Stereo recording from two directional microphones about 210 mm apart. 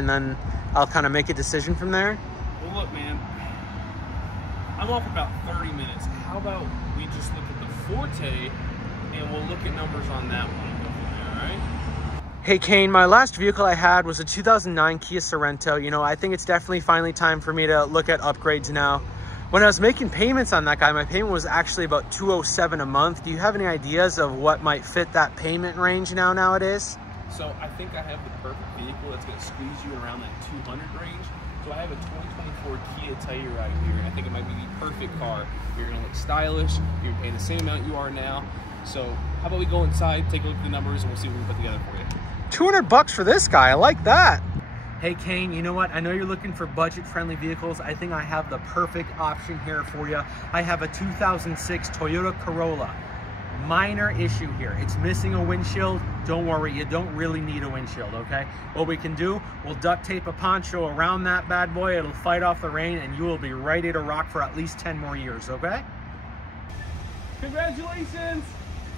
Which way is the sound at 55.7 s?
Centre (ahead or behind).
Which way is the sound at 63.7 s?
10° right (ahead or behind).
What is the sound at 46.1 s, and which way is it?
Speech, 5° left (ahead or behind).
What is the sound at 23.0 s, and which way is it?
Speech, 10° left (ahead or behind).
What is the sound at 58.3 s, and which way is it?
Speech, 15° right (ahead or behind).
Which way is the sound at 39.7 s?
20° left (ahead or behind).